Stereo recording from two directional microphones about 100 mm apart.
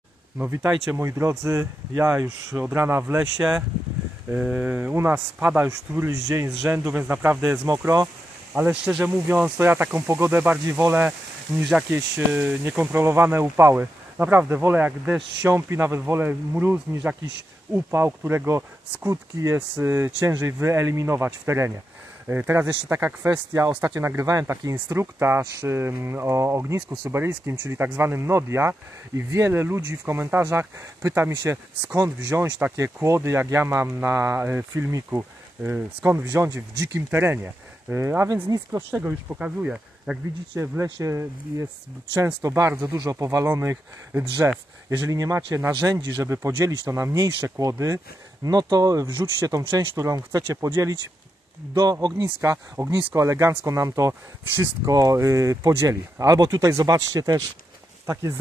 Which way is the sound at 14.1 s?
15° right (ahead or behind).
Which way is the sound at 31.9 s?
35° right (ahead or behind).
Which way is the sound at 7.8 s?
35° right (ahead or behind).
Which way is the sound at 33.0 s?
30° right (ahead or behind).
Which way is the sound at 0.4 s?
20° right (ahead or behind).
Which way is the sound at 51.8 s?
40° right (ahead or behind).